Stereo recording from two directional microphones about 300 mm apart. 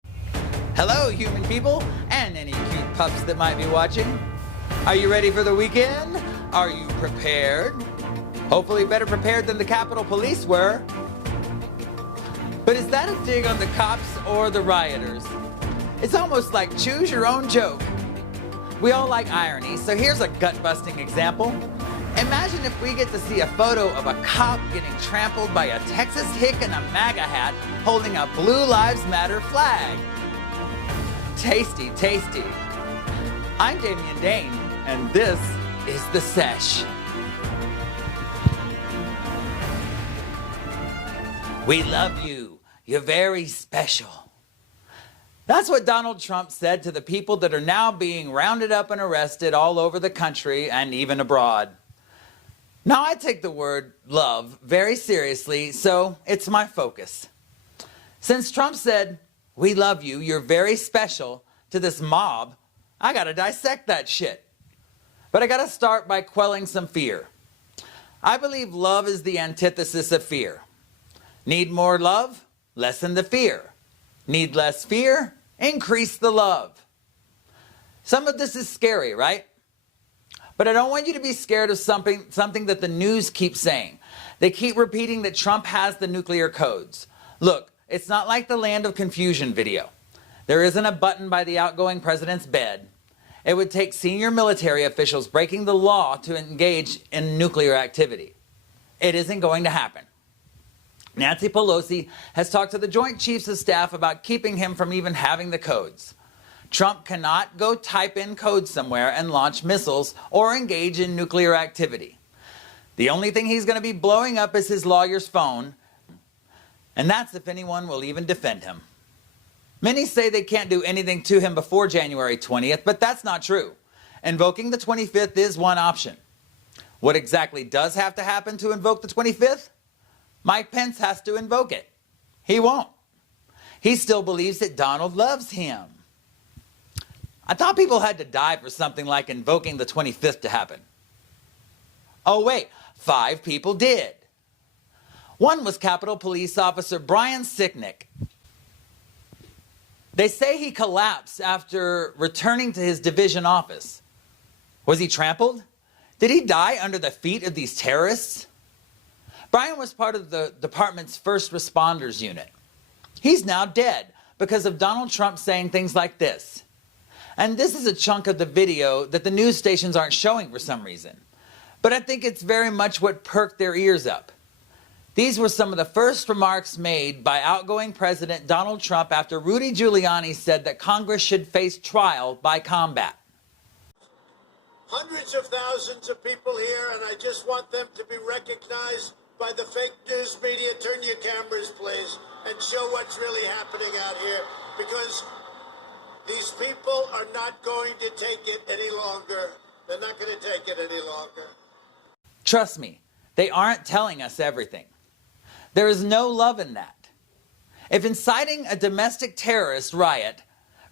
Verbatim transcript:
Hello, human people, and any cute pups that might be watching. Are you ready for the weekend? Are you prepared? Hopefully better prepared than the Capitol Police were. But is that a dig on the cops or the rioters? It's almost like choose your own joke. We all like irony, so here's a gut-busting example. Imagine if we get to see a photo of a cop getting trampled by a Texas hick in a MAGA hat holding a Blue Lives Matter flag. Tasty, tasty. I'm Damian Dane, and this is The Sesh. We love you. You're very special. That's what Donald Trump said to the people that are now being rounded up and arrested all over the country and even abroad. Now, I take the word love very seriously, so it's my focus. Since Trump said, "We love you, you're very special," to this mob, I gotta dissect that shit. But I gotta start by quelling some fear. I believe love is the antithesis of fear. Need more love? Lessen the fear. Need less fear? Increase the love. Some of this is scary, right? But I don't want you to be scared of something, something that the news keeps saying. They keep repeating that Trump has the nuclear codes. Look, it's not like the Land of Confusion video. There isn't a button by the outgoing president's bed. It would take senior military officials breaking the law to engage in nuclear activity. It isn't going to happen. Nancy Pelosi has talked to the Joint Chiefs of Staff about keeping him from even having the codes. Trump cannot go type in code somewhere and launch missiles or engage in nuclear activity. The only thing he's going to be blowing up is his lawyer's phone, and that's if anyone will even defend him. Many say they can't do anything to him before January twentieth, but that's not true. Invoking the twenty-fifth is one option. What exactly does have to happen to invoke the twenty-fifth? Mike Pence has to invoke it. He won't. He still believes that Donald loves him. I thought people had to die for something like invoking the twenty-fifth to happen. Oh wait, five people did. One was Capitol Police Officer Brian Sicknick. They say he collapsed after returning to his division office. Was he trampled? Did he die under the feet of these terrorists? Brian was part of the department's first responders unit. He's now dead because of Donald Trump saying things like this. And this is a chunk of the video that the news stations aren't showing for some reason. But I think it's very much what perked their ears up. These were some of the first remarks made by outgoing President Donald Trump after Rudy Giuliani said that Congress should face trial by combat. Hundreds of thousands of people here, and I just want them to be recognized by the fake news media. Turn your cameras, please, and show what's really happening out here, because these people are not going to take it any longer. They're not going to take it any longer. Trust me, they aren't telling us everything. There is no love in that. If inciting a domestic terrorist riot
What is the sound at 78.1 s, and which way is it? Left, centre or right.
A man's voice, centre.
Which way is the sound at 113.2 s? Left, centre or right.
Centre.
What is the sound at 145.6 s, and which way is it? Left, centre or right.
Speech, centre.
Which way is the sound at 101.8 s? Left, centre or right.
Centre.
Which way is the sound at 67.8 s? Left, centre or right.
Centre.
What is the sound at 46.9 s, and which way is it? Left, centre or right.
A man's voice, centre.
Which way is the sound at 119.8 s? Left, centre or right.
Centre.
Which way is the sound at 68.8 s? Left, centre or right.
Centre.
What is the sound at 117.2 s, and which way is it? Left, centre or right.
Speech, centre.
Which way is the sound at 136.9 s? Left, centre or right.
Centre.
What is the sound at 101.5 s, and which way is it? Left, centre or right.
Speech, left.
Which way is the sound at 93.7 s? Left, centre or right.
Centre.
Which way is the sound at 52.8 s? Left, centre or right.
Centre.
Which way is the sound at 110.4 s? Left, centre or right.
Centre.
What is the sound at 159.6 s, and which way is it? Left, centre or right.
Speech, centre.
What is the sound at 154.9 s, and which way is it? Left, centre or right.
Speech, centre.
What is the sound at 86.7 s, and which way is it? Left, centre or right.
Speech, centre.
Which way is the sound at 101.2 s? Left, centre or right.
Centre.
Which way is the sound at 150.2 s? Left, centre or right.
Centre.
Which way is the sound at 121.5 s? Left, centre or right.
Centre.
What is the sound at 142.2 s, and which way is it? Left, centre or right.
A man's voice, centre.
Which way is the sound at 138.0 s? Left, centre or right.
Centre.